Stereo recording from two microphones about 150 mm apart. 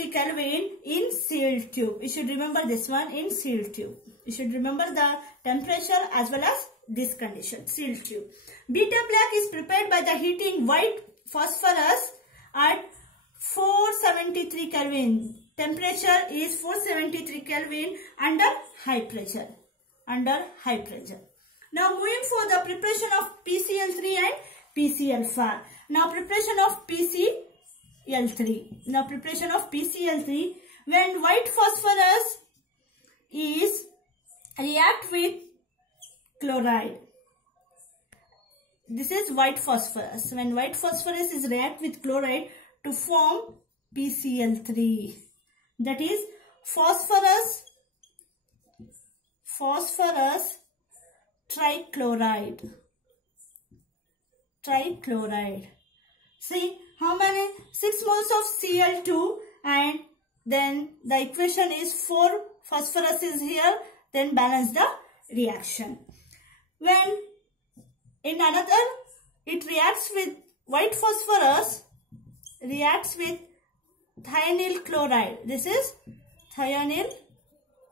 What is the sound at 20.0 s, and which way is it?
A woman's voice, 75° left (ahead or behind).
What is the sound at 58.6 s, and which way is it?
A woman's voice, 90° left.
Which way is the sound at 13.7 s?
80° left.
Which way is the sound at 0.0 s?
90° left.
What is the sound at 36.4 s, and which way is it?
A woman's voice, 90° left.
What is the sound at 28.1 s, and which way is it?
A woman's voice, 90° left.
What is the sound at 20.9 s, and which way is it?
A woman's voice, 90° left.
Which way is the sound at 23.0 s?
60° left (ahead or behind).